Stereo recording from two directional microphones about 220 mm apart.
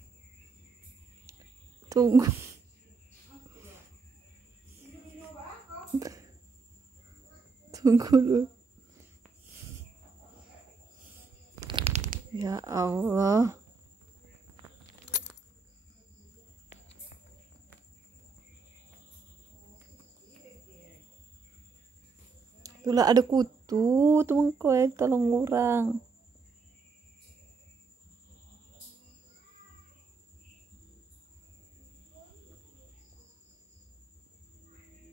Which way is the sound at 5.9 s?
15° right (ahead or behind).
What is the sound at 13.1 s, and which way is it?
Speech, 15° right (ahead or behind).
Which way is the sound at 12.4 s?
15° right (ahead or behind).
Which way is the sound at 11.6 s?
25° right (ahead or behind).